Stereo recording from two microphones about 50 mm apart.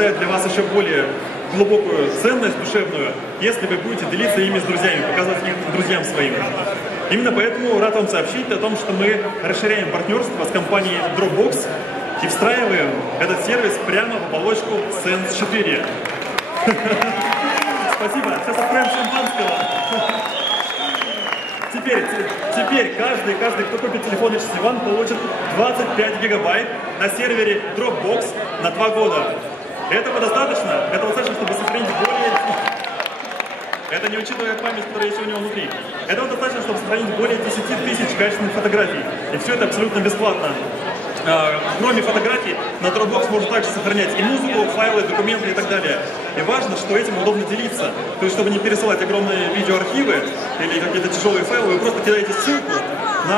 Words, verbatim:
Для вас еще более глубокую ценность душевную, если вы будете делиться ими с друзьями, показывать их друзьям своим. Именно поэтому рад вам сообщить о том, что мы расширяем партнерство с компанией Dropbox и встраиваем этот сервис прямо в оболочку Сенс четыре. Спасибо. Сейчас откроем шампанского. Теперь, теперь каждый, каждый, кто купит телефон эйч си один, получит двадцать пять гигабайт на сервере Dropbox на два года. Этого достаточно? Этого достаточно, чтобы сохранить более... Это не учитывая память, которая есть у него внутри. Этого достаточно, чтобы сохранить более десяти тысяч качественных фотографий. И все это абсолютно бесплатно. Кроме фотографий, на Dropbox можно также сохранять и музыку, файлы, документы и так далее. И важно, что этим удобно делиться. То есть, чтобы не пересылать огромные видеоархивы или какие-то тяжелые файлы, вы просто кидаете ссылку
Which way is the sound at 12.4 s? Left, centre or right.
Left.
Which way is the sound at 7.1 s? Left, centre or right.
Left.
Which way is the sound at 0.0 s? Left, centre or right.
Centre.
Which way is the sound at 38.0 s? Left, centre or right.
Left.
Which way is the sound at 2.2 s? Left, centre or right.
Left.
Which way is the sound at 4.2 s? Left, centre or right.
Left.